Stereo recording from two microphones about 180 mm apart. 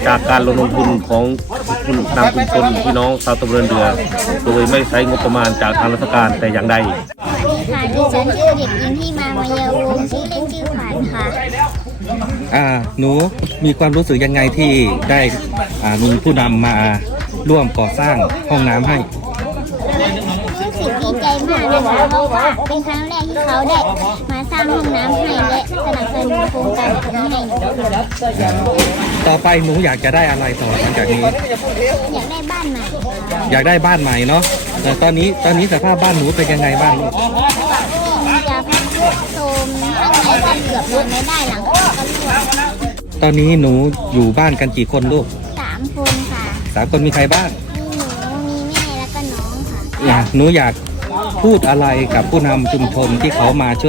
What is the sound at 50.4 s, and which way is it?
Speech, 65° left (ahead or behind).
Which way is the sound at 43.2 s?
65° left (ahead or behind).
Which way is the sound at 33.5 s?
60° left (ahead or behind).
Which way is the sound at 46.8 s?
65° left (ahead or behind).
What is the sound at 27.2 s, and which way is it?
Speech, 30° left (ahead or behind).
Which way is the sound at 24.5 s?
25° left (ahead or behind).